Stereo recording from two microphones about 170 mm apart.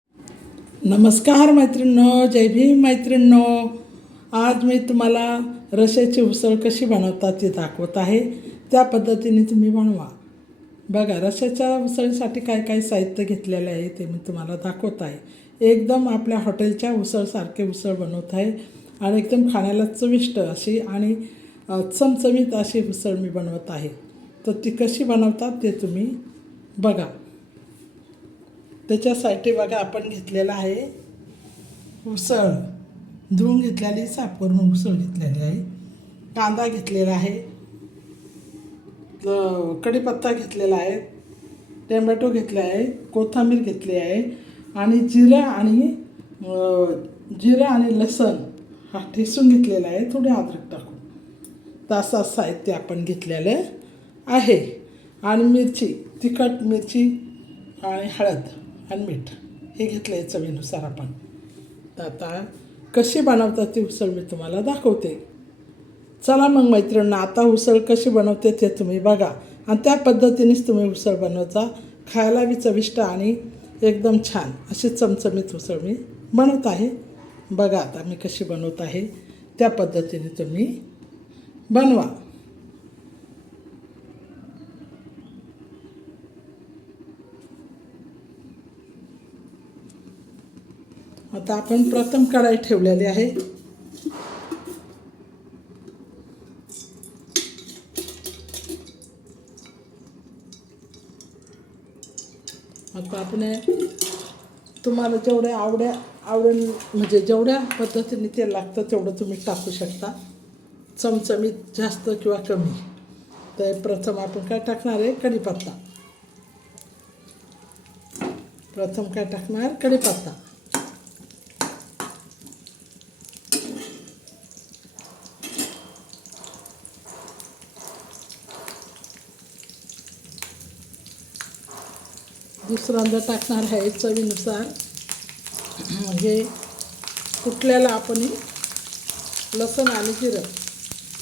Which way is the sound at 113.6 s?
15° left (ahead or behind).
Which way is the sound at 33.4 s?
15° left (ahead or behind).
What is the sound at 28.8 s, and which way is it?
Speech, 10° left (ahead or behind).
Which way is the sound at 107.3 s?
5° right (ahead or behind).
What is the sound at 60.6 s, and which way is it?
Speech, 10° left (ahead or behind).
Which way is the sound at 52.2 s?
10° left (ahead or behind).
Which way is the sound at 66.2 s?
10° left (ahead or behind).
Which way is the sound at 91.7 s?
5° left (ahead or behind).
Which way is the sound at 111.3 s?
5° left (ahead or behind).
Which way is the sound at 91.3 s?
10° left (ahead or behind).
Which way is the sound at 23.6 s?
15° left (ahead or behind).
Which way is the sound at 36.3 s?
15° left (ahead or behind).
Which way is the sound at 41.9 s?
5° left (ahead or behind).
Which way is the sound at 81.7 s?
5° left (ahead or behind).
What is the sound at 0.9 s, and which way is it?
Speech, 10° left (ahead or behind).